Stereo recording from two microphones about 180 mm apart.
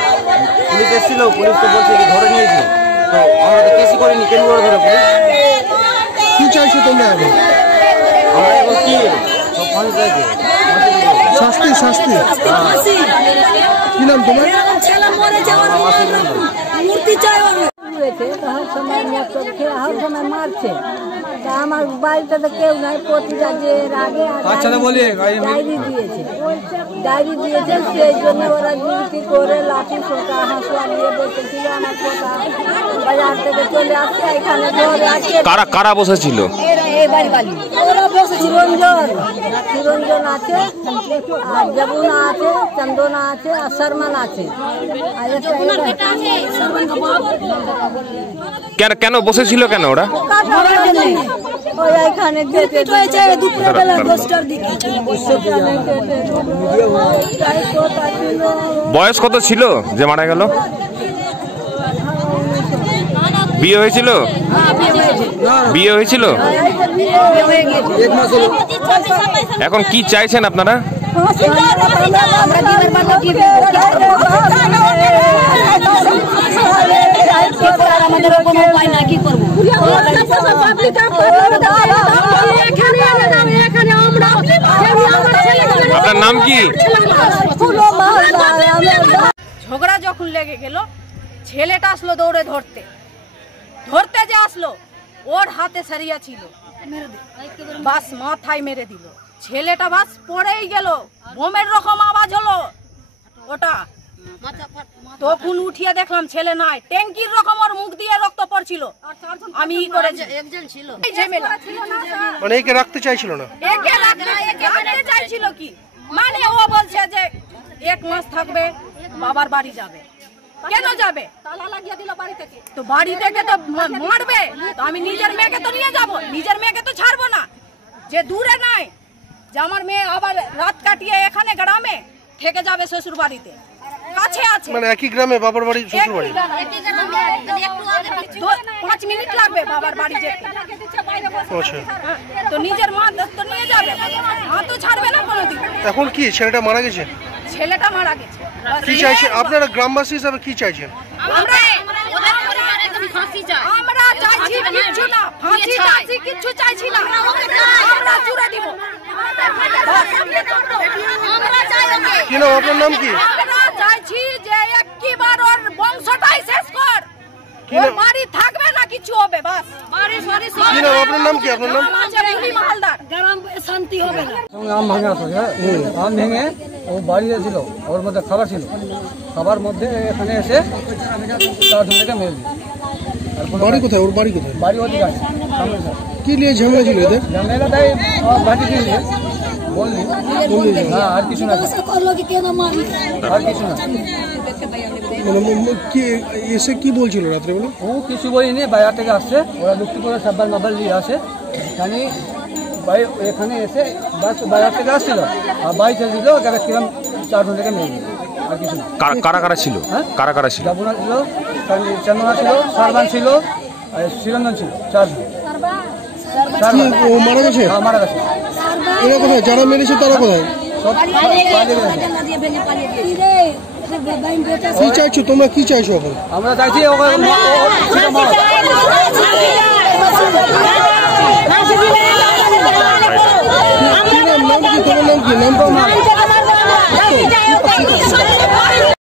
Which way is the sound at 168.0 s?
30° left (ahead or behind).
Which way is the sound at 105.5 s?
35° left (ahead or behind).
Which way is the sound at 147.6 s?
35° left (ahead or behind).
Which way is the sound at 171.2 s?
10° left (ahead or behind).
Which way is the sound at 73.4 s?
15° right (ahead or behind).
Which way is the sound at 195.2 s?
60° right (ahead or behind).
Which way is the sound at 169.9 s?
90° left.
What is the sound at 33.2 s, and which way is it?
Speech, 25° right (ahead or behind).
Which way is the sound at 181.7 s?
5° right (ahead or behind).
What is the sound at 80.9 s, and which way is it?
Speech, 60° left (ahead or behind).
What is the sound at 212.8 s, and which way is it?
Speech, 5° right (ahead or behind).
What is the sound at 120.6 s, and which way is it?
A woman's voice, 30° left (ahead or behind).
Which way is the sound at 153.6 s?
35° left (ahead or behind).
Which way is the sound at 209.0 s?
5° left (ahead or behind).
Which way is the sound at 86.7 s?
65° left (ahead or behind).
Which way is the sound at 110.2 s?
90° left.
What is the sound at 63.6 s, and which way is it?
A man's voice, 10° right (ahead or behind).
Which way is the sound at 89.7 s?
30° left (ahead or behind).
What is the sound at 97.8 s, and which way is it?
Speech, 25° left (ahead or behind).